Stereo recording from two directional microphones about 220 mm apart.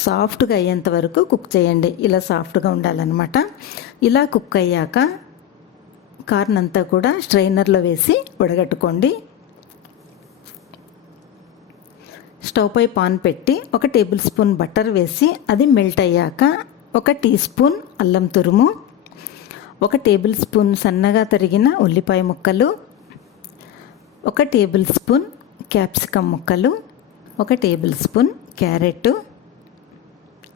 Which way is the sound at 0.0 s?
50° left (ahead or behind).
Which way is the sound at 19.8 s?
50° left (ahead or behind).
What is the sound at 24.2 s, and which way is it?
A woman's voice, 50° left (ahead or behind).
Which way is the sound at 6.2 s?
50° left (ahead or behind).